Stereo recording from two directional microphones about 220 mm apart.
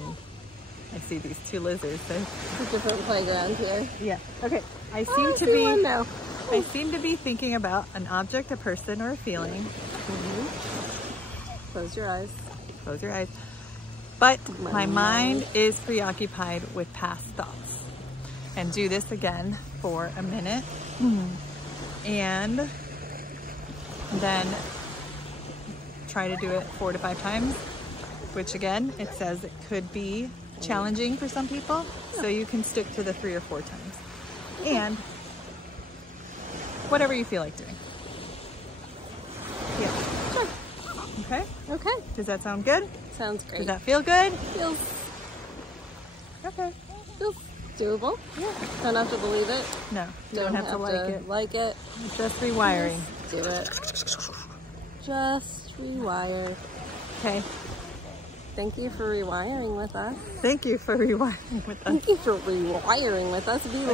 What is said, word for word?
I see these two lizards. There's a different playground here. Yeah. Okay. I seem oh, I to be. One now. I seem to be thinking about an object, a person, or a feeling. Mm-hmm. Close your eyes. Close your eyes. But my, my mind is preoccupied with past thoughts. And do this again for a minute. Mm-hmm. And then try to do it four to five times, which again, it says it could be challenging for some people. So you can stick to the three or four times. And whatever you feel like doing. Yeah. Sure. Okay? Okay. Does that sound good? Sounds great. Does that feel good? Feels... Okay. Feels doable. Yeah. Don't have to believe it. No. Don't, don't have, have to like to it. like it. Just rewiring. Just do it. Just rewire. Okay. Thank you for rewiring with us. Thank you for rewiring with us. Thank you for rewiring with us. Be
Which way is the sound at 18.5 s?
Centre (ahead or behind).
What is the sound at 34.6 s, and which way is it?
Speech, 10° left (ahead or behind).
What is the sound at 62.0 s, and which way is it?
Speech, 20° right (ahead or behind).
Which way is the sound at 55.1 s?
20° right (ahead or behind).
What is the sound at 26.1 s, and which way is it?
Speech, 5° left (ahead or behind).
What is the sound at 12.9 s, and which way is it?
Speech, 10° left (ahead or behind).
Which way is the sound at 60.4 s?
15° left (ahead or behind).